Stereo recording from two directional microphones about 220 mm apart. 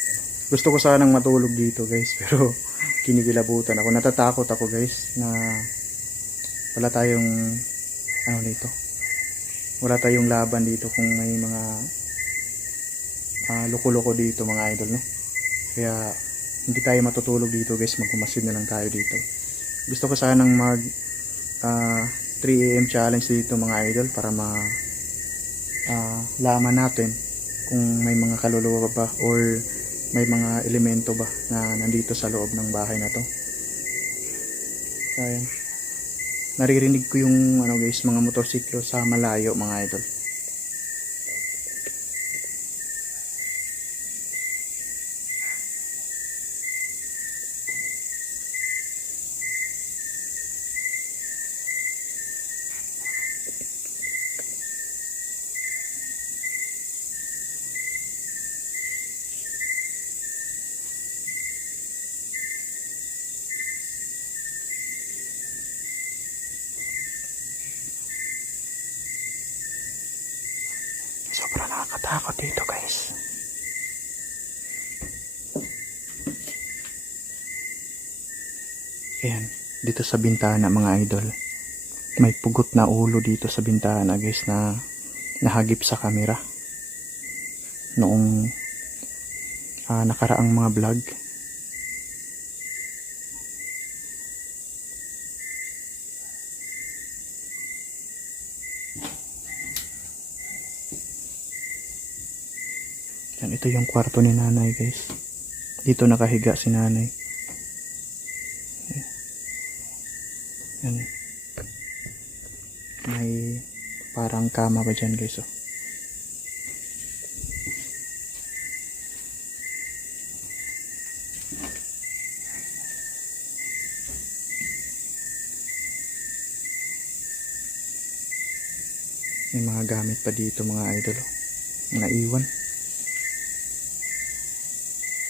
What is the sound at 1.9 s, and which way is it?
Music, 10° right (ahead or behind).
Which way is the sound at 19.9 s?
5° right (ahead or behind).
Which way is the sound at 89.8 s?
5° right (ahead or behind).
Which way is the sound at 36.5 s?
Centre (ahead or behind).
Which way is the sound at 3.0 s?
Centre (ahead or behind).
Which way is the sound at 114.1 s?
15° left (ahead or behind).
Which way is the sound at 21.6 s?
10° right (ahead or behind).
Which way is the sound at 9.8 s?
5° right (ahead or behind).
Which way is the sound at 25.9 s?
10° right (ahead or behind).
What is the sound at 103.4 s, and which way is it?
Speech, 5° right (ahead or behind).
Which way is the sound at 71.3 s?
15° right (ahead or behind).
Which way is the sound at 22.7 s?
5° right (ahead or behind).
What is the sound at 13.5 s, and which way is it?
Speech, 5° right (ahead or behind).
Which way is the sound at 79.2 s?
5° right (ahead or behind).